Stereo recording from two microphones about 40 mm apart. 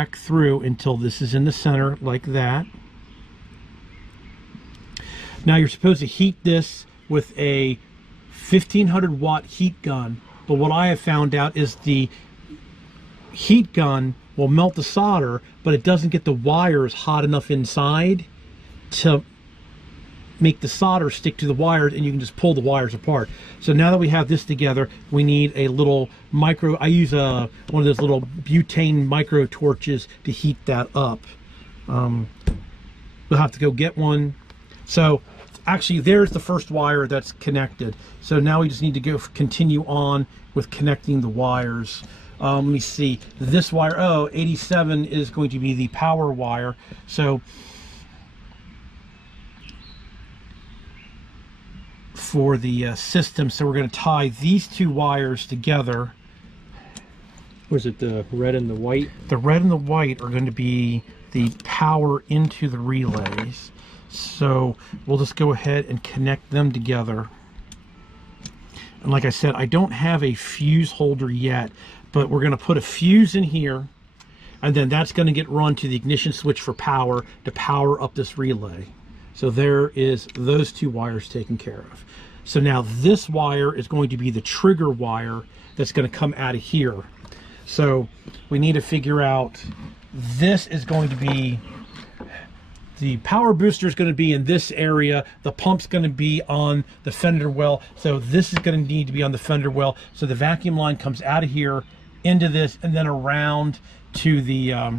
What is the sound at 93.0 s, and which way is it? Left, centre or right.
A man's voice, left.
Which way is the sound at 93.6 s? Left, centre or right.
Left.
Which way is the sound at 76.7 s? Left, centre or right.
Left.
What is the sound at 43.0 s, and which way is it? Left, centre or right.
Speech, left.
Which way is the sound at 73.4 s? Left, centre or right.
Left.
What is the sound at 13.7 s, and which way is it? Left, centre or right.
Speech, left.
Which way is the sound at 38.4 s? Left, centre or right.
Left.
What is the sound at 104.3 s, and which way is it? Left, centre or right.
A man's voice, left.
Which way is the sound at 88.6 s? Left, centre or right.
Left.